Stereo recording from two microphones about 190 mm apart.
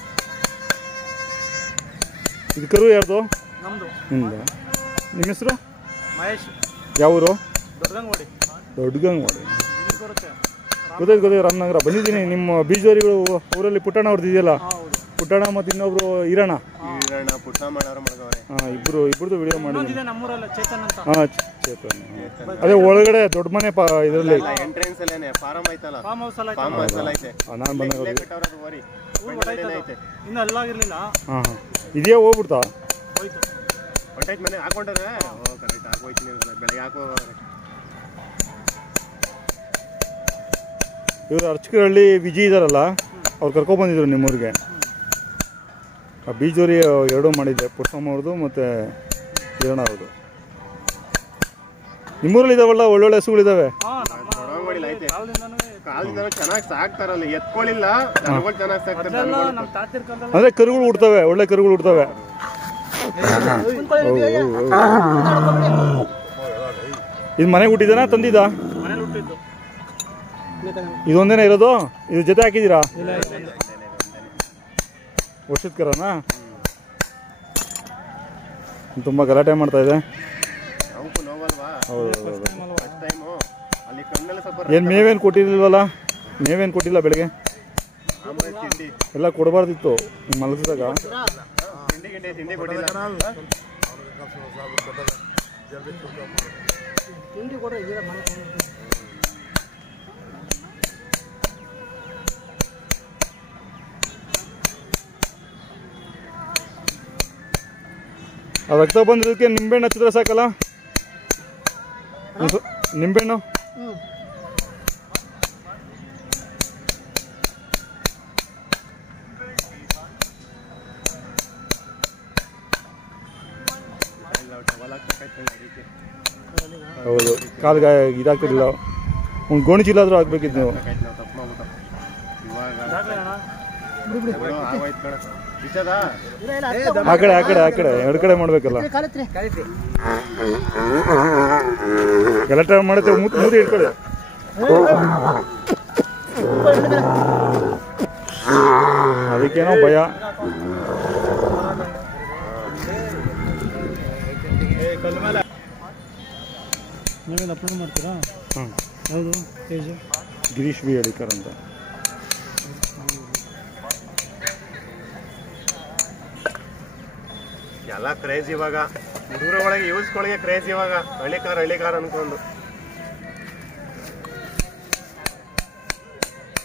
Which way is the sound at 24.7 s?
20° left (ahead or behind).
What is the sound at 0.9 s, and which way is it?
Music, 25° left (ahead or behind).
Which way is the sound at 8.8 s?
10° right (ahead or behind).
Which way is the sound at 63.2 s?
5° right (ahead or behind).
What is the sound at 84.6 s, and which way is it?
Speech, 10° right (ahead or behind).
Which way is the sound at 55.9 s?
20° left (ahead or behind).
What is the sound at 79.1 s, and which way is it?
Speech, 10° right (ahead or behind).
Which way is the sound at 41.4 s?
10° right (ahead or behind).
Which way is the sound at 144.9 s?
15° right (ahead or behind).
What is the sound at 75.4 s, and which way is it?
Speech, 10° right (ahead or behind).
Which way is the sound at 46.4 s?
10° right (ahead or behind).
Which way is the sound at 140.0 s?
Centre (ahead or behind).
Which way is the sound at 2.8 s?
5° right (ahead or behind).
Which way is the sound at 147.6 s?
Centre (ahead or behind).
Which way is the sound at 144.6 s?
Centre (ahead or behind).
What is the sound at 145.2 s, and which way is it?
Music, centre (ahead or behind).